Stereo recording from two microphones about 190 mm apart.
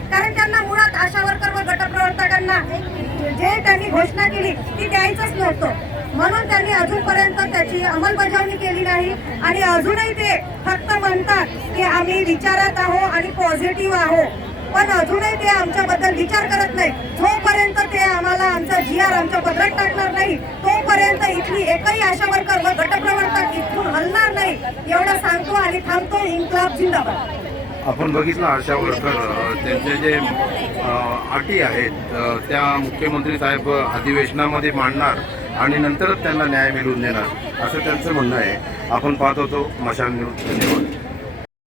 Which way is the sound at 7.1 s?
20° right (ahead or behind).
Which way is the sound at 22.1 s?
15° right (ahead or behind).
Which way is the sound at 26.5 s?
20° right (ahead or behind).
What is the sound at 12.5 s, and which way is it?
Speech, 15° right (ahead or behind).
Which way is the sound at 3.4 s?
15° right (ahead or behind).